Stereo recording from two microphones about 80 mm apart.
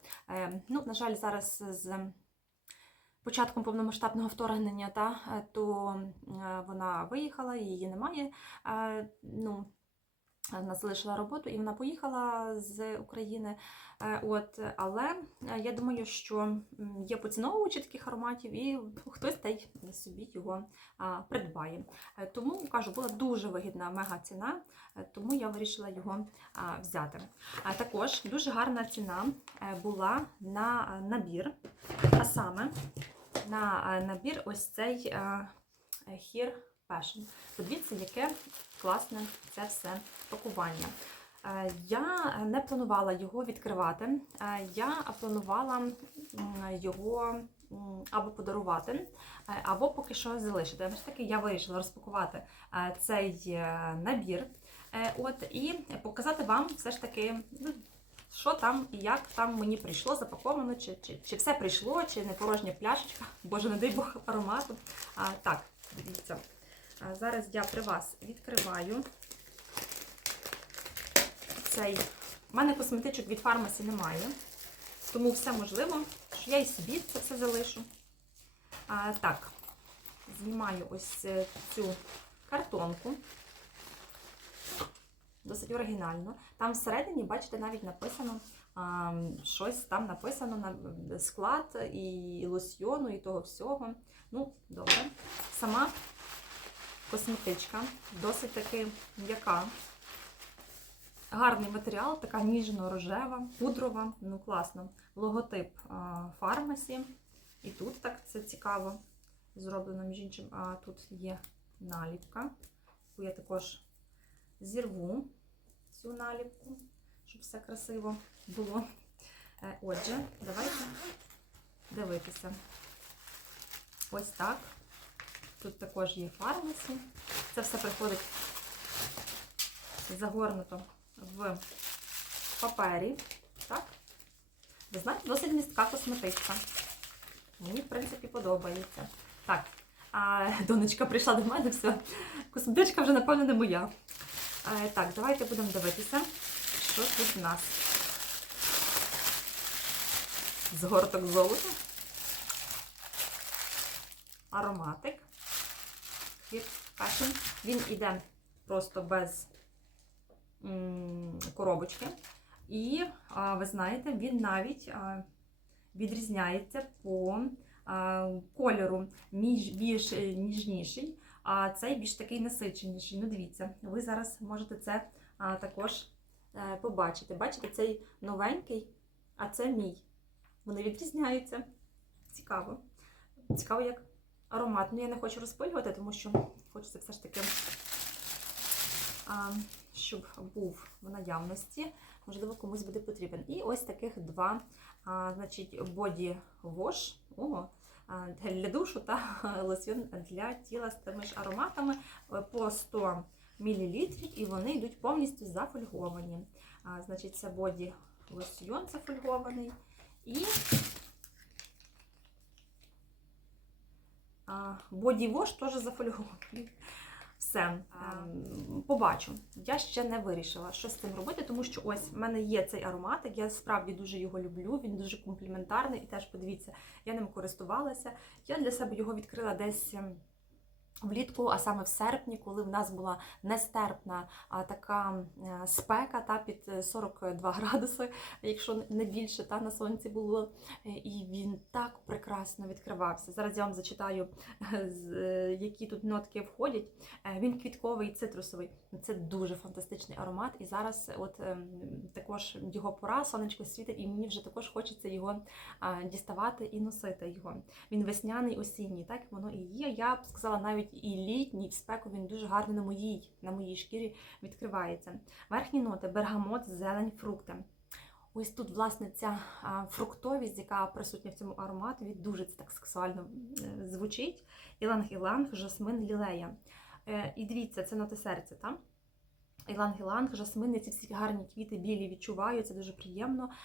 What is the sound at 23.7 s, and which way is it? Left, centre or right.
A woman's voice, centre.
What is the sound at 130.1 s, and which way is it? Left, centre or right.
Speech, centre.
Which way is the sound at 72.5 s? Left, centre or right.
Right.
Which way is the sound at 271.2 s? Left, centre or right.
Centre.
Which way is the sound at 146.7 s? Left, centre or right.
Centre.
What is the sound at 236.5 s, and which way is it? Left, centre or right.
Speech, right.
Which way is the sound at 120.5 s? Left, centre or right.
Right.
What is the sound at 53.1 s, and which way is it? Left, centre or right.
Speech, right.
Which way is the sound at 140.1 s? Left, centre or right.
Right.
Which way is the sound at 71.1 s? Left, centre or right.
Right.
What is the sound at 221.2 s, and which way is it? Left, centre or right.
Speech, centre.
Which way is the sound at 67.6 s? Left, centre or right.
Right.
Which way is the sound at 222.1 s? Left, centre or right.
Centre.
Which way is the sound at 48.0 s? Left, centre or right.
Centre.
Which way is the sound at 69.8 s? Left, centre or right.
Right.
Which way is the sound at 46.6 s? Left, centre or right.
Right.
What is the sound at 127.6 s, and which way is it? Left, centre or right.
Speech, right.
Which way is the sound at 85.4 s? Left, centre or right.
Right.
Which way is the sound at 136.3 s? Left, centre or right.
Right.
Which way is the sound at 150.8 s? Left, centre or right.
Right.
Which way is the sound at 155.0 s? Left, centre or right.
Right.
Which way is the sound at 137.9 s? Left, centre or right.
Right.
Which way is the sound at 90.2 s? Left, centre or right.
Right.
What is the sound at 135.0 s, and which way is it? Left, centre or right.
Speech, right.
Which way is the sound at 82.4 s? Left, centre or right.
Right.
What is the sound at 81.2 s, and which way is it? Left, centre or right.
A woman's voice, right.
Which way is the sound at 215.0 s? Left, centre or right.
Right.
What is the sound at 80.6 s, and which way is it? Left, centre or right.
Speech, right.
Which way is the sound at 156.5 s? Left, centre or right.
Right.